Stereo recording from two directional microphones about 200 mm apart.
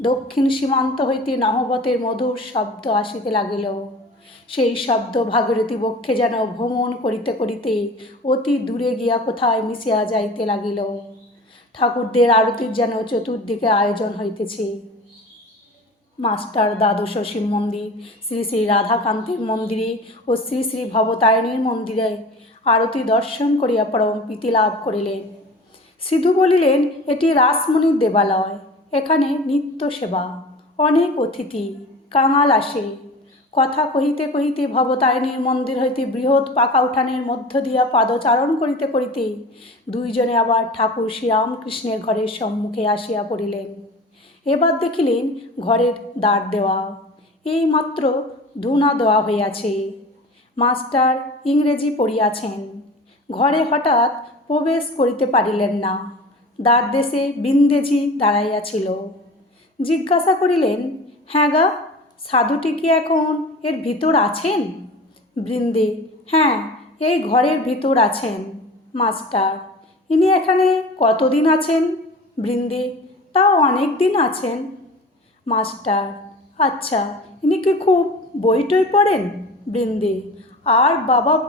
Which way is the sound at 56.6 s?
25° left (ahead or behind).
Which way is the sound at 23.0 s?
25° left (ahead or behind).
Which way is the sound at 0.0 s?
25° left (ahead or behind).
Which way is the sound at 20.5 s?
30° left (ahead or behind).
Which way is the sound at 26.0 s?
30° left (ahead or behind).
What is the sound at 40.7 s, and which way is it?
A woman's voice, 25° left (ahead or behind).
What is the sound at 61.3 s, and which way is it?
A woman's voice, 30° left (ahead or behind).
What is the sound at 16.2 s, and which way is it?
A woman's voice, 25° left (ahead or behind).